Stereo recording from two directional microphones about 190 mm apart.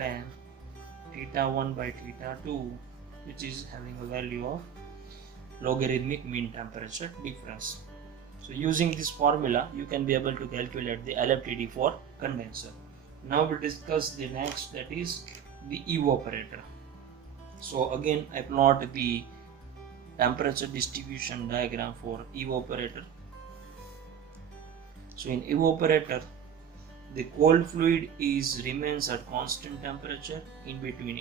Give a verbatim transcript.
tan theta one by theta two, which is having a value of logarithmic mean temperature difference. So using this formula, you can be able to calculate the L F T D for condenser. Now we discuss the next, that is the evaporator. So again I plot the temperature distribution diagram for evaporator. So in evaporator, the cold fluid is remains at constant temperature in between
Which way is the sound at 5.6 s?
45° right (ahead or behind).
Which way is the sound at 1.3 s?
55° right (ahead or behind).